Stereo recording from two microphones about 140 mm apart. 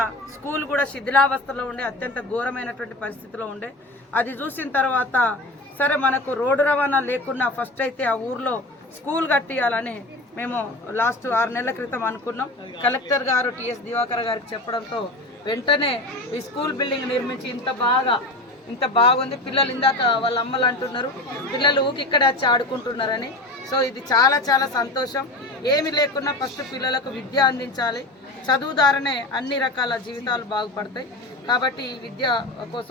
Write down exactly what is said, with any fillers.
School కూడా శిథిలావస్థలో ఉండే, అత్యంత ఘోరమైనటువంటి పరిస్థితిలో ఉండే. అది చూసిన తర్వాత సరే మనకు రోడ్డు రవాణా లేకున్నా ఫస్ట్ అయితే ఆ ఊర్లో స్కూల్ కట్టియాలని మేము లాస్ట్ ఆరు నెలల క్రితం అనుకున్నాం. కలెక్టర్ గారు టిఎస్ దివాకర్ గారికి చెప్పడంతో వెంటనే ఈ స్కూల్ బిల్డింగ్ నిర్మించి ఇంత బాగా ఇంత బాగుంది. పిల్లలు ఇందాక వాళ్ళ అమ్మలు అంటున్నారు పిల్లలు ఊకి ఇక్కడ వచ్చి ఆడుకుంటున్నారని. సో ఇది చాలా చాలా సంతోషం. ఏమి లేకున్నా ఫస్ట్ పిల్లలకు విద్య అందించాలి. చదువు ద్వారానే అన్ని రకాల జీవితాలు బాగుపడతాయి. కాబట్టి ఈ విద్య కోసం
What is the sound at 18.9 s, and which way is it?
A woman's voice, 45° left (ahead or behind).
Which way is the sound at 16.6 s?
25° left (ahead or behind).